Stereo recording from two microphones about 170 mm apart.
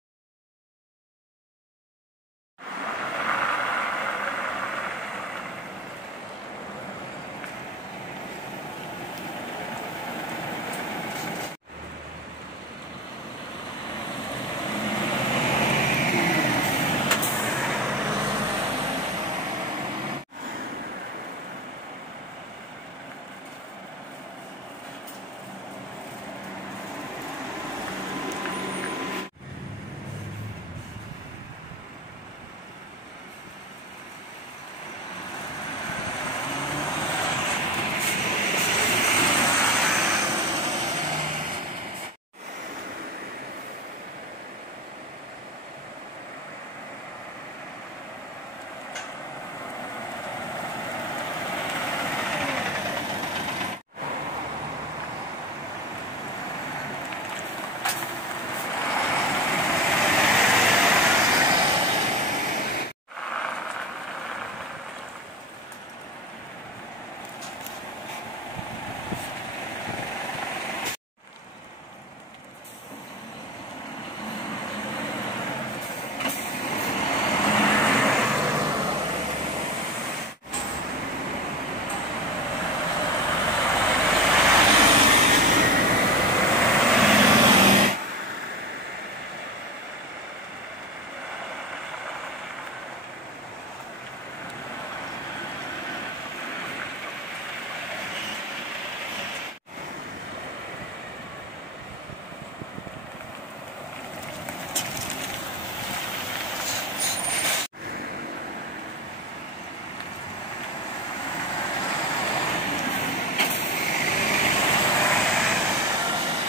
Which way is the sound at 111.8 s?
25° left (ahead or behind).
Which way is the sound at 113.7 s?
55° left (ahead or behind).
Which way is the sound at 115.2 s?
5° left (ahead or behind).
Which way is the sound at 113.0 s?
40° left (ahead or behind).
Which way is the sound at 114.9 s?
15° left (ahead or behind).